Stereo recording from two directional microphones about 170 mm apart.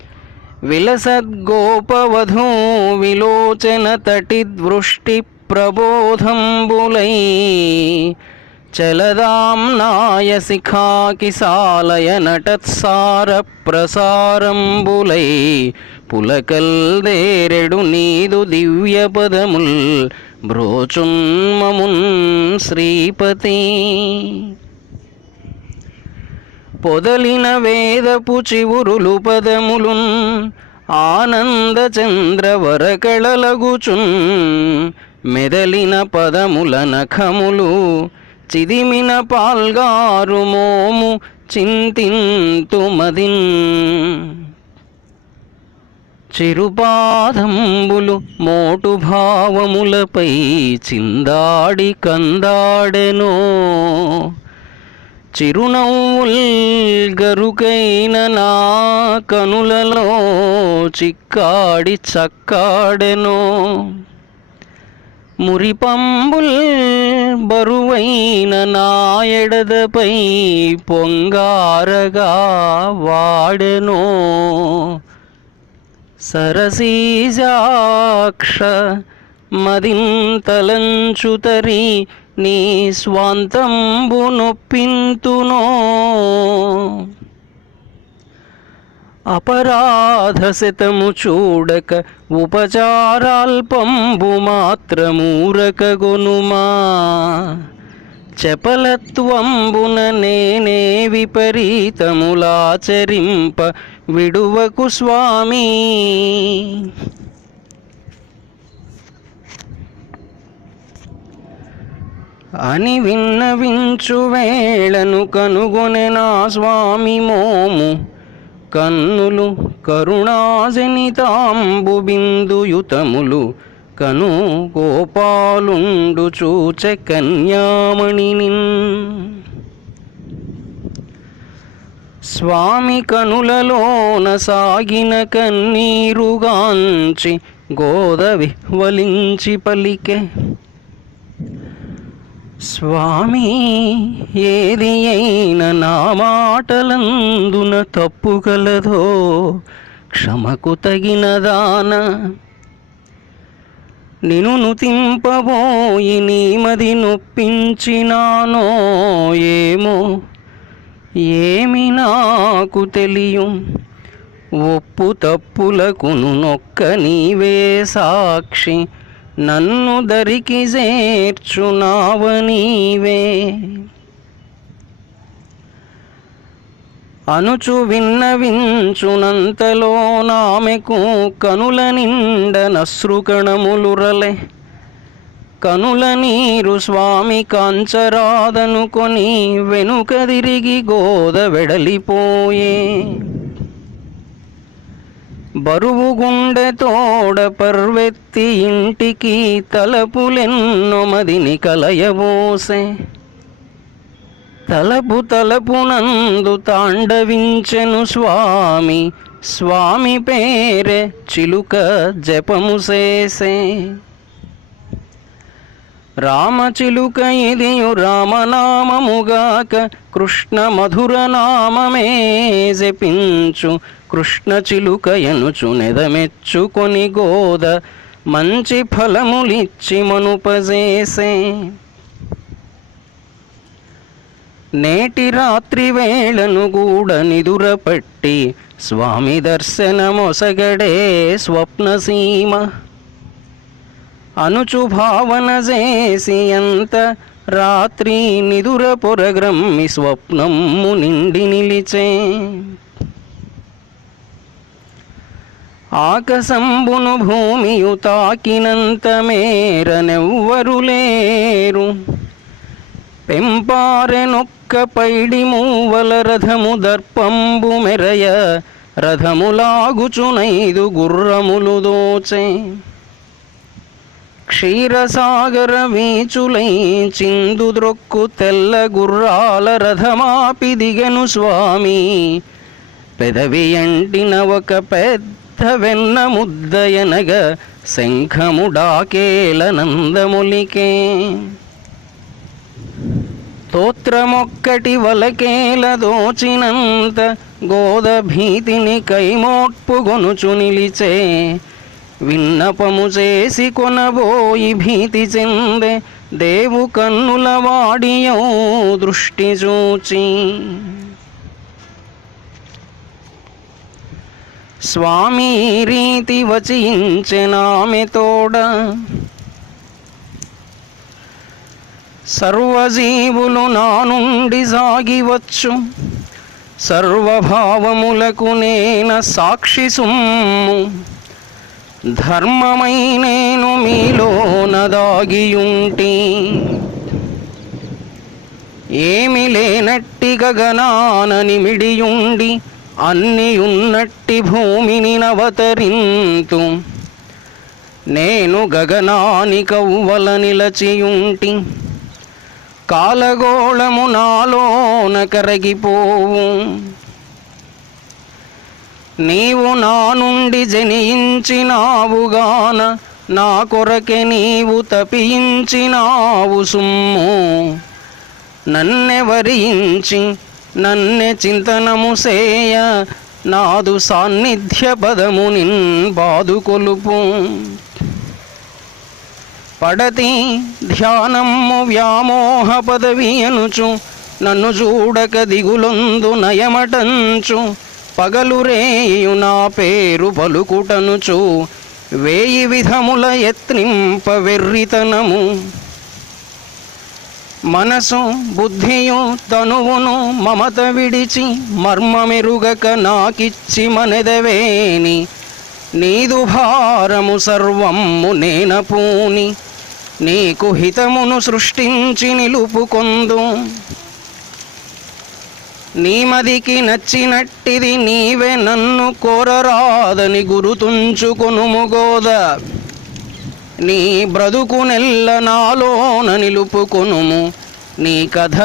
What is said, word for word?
విలసద్గోపవధూ విలోచన తటిద్వృష్టి ప్రబోధంబులై చలదాంనాయ శిఖాకిసాలయ నటత్సార ప్రసారంబులై పులకల్దేరెడు నీదు దివ్య పదముల్ బ్రోచున్మమున్ శ్రీపతి. పొదలిన వేదపు చివురులు పదములున్ ఆనంద చంద్రవరకళలగుచున్ మెదలిన పదముల నఖములు చిదిమిన పాల్గారు మోము చింతింతుమదిన్. చిరుపాదంబులు మోటు భావములపై చిందాడి కందాడెనో చిరునవ్వుల్ గరుకైన నా కనులలో చిక్కాడి చక్కాడెనో మురిపంబుల్ బరువైన నాయడదపై పొంగారగా వాడెనో సరసీజాక్ష మదింతలంచుతరి నీ స్వాంతంబు నొప్పింతునో అపరాధశతము చూడక ఉపచారాల్పంబు మాత్రమూరకగొనుమా చపలత్వంబున నేనే విపరీతములాచరింప విడువకు స్వామి. అని విన్నవించు వేళను కనుగొనె నా స్వామి మోము కన్నులు కరుణాజనితాంబు బిందుయుతములు కను గోపాలుండు చూచె కన్యామణినిన్. స్వామి కనులలోన సాగిన కన్నీరుగాంచి గోద విహ్వలించి పలికె స్వామి ఏది అయిన నా మాటలందున తప్పు కలదో క్షమకు తగిన దాన నిను నుతింపబోయి నీ మది నొప్పించినానో ఏమో ఏమి నాకు తెలియు ఒప్పు తప్పులకును నొక్క నీవే సాక్షి నన్ను దరికి చేర్చునావ నీవే. అనుచు విన్నవించునంతలో నామెకు కనుల నిండ నశ్రుకణములురలే కనుల నీరు స్వామి కాంచరాదనుకొని వెనుక తిరిగి గోద వెడలిపోయే బరువు గుండె తోడ పర్వెత్తి ఇంటికి తలపులెన్నో మదిని కలయబోసే తలపు తలపునందు తాండవించెను స్వామి స్వామి పేరే చిలుక జపము చేసే రామచిలుక ఇదియు రామనామముగాక కృష్ణ మధుర నామమే జపించు కృష్ణ చిలుక ఎనుచు నెదమెచ్చుకొని గోద మంచి ఫలములిచ్చి మనుపజేసే నేటి రాత్రి వేళను గూడ నిదురపట్టి స్వామి దర్శనమొసగడే స్వప్నసీమ అనుచు భావన చేసి ఎంత రాత్రి నిదుర పొరగ్రమ్మి స్వప్నము నిండి నిలిచే ఆకాశంబును భూమియు తాకినంత మేరనెవ్వరు లేరు పెంపారెనొక్క పైడి మూవల రథము దర్పంబు మెరయ రథములాగుచునైదు గుర్రములు దోచే క్షీరసాగర వీచులై చిందు ద్రొక్కు తెల్ల గుర్రాల రథమాపి దిగెను స్వామి పెదవి ఎంటిన ఒక పెద్ద వెన్న ముద్దయనగ శంఖము డాకేల నందములికే స్తోత్రమొక్కటి వలకేల దోచినంత గోద భీతిని కైమోట్పుగొనుచు నిలిచే విన్నపము చేసి కొనబోయి భీతి చెందే దేవు కన్నుల వాడియో దృష్టి చూచి స్వామి రీతి వచించెనామె తోడ సర్వజీవులు నా నుండి సాగివచ్చు సర్వభావములకు నేన సాక్షి సుమ్ము ధర్మమై నేను మీలోన దాగియుంటి ఏమి లేనట్టి గగనాన నిమిడియుండి అన్నియున్నట్టి భూమిని నవతరింతు నేను గగనాని కవ్వల నిలచియుంటి కాలగోళము నాలోన కరగిపోవు నీవు నా నుండి జనించినావుగాన నా కొరకే నీవు తపించినావు సుమ్ము నన్నెవరించి నన్నె చింతనము సేయ నాదు సాన్నిధ్య పదము నిన్ బాదుకొలుపు పడతి ధ్యానము వ్యామోహ పదవి అనుచు నన్ను చూడక దిగులొందు నయమటంచు పగలు రేయు నా పేరు పలుకుటనుచు వేయి విధముల యత్నింప వెర్రితనము మనసు బుద్ధియు తనువును మమత విడిచి మర్మమెరుగక నాకిచ్చి మనెదవేని నీదు భారము సర్వము నేనపూని నీకు హితమును సృష్టించి నిలుపుకొందు నీమదికి నచ్చినట్టిది నీవే నన్ను కోరరాదని గురుతుంచుకొనుము గోద నీ బ్రతుకునెల్ల నాలోన నిలుపుకొనుము నీ కథ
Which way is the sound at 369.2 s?
45° left (ahead or behind).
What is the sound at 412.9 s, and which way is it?
Speech, 30° left (ahead or behind).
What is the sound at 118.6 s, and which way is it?
Speech, 40° left (ahead or behind).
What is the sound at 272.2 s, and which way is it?
Speech, 45° left (ahead or behind).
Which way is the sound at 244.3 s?
35° left (ahead or behind).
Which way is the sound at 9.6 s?
35° left (ahead or behind).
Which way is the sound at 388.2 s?
40° left (ahead or behind).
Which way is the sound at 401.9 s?
30° left (ahead or behind).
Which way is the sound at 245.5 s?
45° left (ahead or behind).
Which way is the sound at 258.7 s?
30° left (ahead or behind).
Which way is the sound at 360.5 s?
45° left (ahead or behind).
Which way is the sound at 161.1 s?
45° left (ahead or behind).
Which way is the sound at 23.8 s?
45° left (ahead or behind).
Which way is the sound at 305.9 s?
40° left (ahead or behind).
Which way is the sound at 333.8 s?
45° left (ahead or behind).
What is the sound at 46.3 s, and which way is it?
Carnatic music, 45° left (ahead or behind).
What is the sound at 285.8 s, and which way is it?
A man's voice, 30° left (ahead or behind).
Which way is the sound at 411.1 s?
30° left (ahead or behind).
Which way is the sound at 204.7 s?
45° left (ahead or behind).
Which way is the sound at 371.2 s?
45° left (ahead or behind).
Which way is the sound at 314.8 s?
40° left (ahead or behind).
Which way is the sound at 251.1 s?
30° left (ahead or behind).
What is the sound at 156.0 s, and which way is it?
Mantra, 50° left (ahead or behind).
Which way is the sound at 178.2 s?
45° left (ahead or behind).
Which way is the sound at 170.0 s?
45° left (ahead or behind).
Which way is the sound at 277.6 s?
45° left (ahead or behind).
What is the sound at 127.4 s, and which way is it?
Music, 45° left (ahead or behind).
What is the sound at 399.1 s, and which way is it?
Music, 35° left (ahead or behind).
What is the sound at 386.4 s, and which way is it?
Music, 40° left (ahead or behind).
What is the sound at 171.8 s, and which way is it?
Music, 55° left (ahead or behind).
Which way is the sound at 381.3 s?
30° left (ahead or behind).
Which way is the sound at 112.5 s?
45° left (ahead or behind).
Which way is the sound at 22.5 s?
45° left (ahead or behind).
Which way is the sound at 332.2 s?
40° left (ahead or behind).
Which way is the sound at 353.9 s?
25° left (ahead or behind).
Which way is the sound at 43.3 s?
30° left (ahead or behind).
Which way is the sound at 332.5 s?
30° left (ahead or behind).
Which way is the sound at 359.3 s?
45° left (ahead or behind).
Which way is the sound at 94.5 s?
45° left (ahead or behind).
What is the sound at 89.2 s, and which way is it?
Mantra, 40° left (ahead or behind).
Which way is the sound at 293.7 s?
45° left (ahead or behind).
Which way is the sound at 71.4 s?
45° left (ahead or behind).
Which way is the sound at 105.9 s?
40° left (ahead or behind).